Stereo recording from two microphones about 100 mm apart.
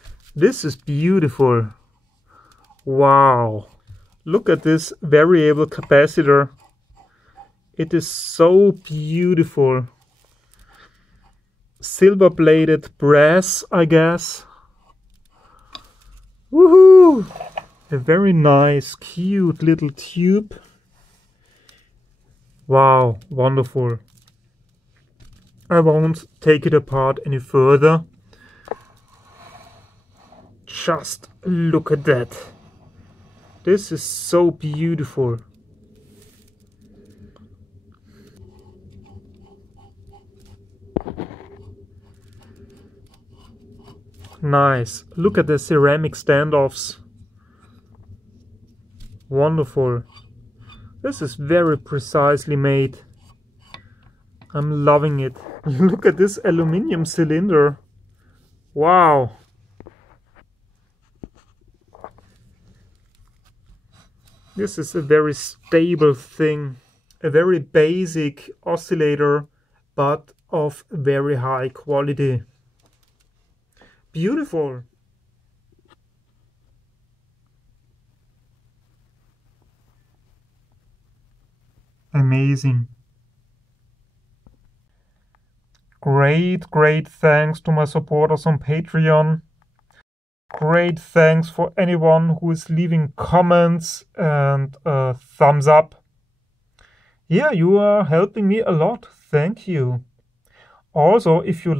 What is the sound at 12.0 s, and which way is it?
Speech, centre (ahead or behind).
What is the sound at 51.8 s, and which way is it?
Speech, 40° right (ahead or behind).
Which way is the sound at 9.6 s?
40° left (ahead or behind).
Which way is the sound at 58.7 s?
5° right (ahead or behind).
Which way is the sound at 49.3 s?
20° right (ahead or behind).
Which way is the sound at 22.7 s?
25° right (ahead or behind).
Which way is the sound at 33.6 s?
5° right (ahead or behind).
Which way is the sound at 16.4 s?
5° right (ahead or behind).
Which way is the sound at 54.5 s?
35° right (ahead or behind).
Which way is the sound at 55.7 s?
Centre (ahead or behind).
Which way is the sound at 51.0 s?
20° right (ahead or behind).